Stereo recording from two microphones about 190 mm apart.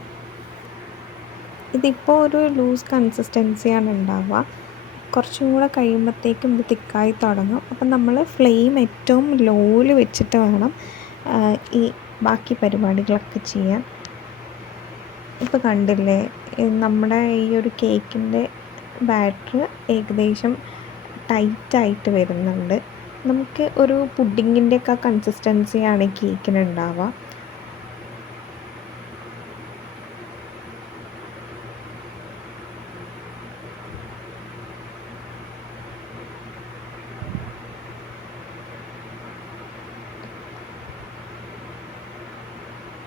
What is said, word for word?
ഇതിപ്പോൾ ഒരു ലൂസ് കൺസിസ്റ്റൻസിയാണ് ഉണ്ടാവുക. കുറച്ചും കൂടെ കഴിയുമ്പോഴത്തേക്കും ഇത് തിക്കായി തുടങ്ങും. അപ്പം നമ്മൾ ഫ്ലെയിം ഏറ്റവും ലോയിൽ വെച്ചിട്ട് വേണം ഈ ബാക്കി പരിപാടികളൊക്കെ ചെയ്യാൻ. ഇപ്പോൾ കണ്ടില്ലേ, നമ്മുടെ ഈ ഒരു കേക്കിൻ്റെ ബാറ്റർ ഏകദേശം ടൈറ്റായിട്ട് വരുന്നുണ്ട്. നമുക്ക് ഒരു പുഡിങ്ങിൻ്റെയൊക്കെ കൺസിസ്റ്റൻസിയാണ് കേക്കിന് ഉണ്ടാവുക.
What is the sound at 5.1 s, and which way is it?
Speech, 40° left (ahead or behind).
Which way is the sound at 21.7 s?
30° left (ahead or behind).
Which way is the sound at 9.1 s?
50° left (ahead or behind).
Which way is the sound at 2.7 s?
45° left (ahead or behind).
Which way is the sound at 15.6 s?
30° left (ahead or behind).